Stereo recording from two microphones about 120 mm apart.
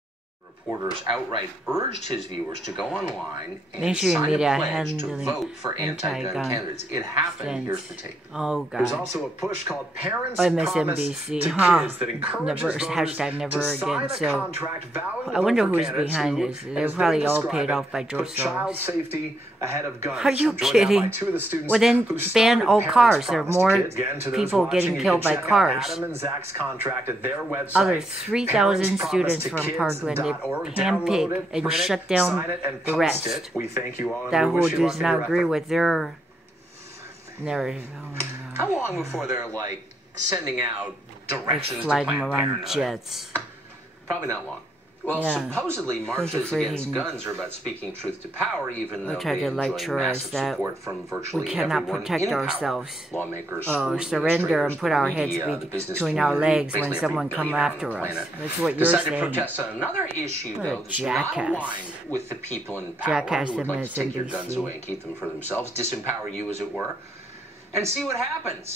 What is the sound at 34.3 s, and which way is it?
Speech, 5° right (ahead or behind).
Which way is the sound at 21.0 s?
15° right (ahead or behind).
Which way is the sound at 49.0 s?
5° left (ahead or behind).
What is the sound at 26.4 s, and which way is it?
Speech, 20° right (ahead or behind).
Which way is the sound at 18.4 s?
15° right (ahead or behind).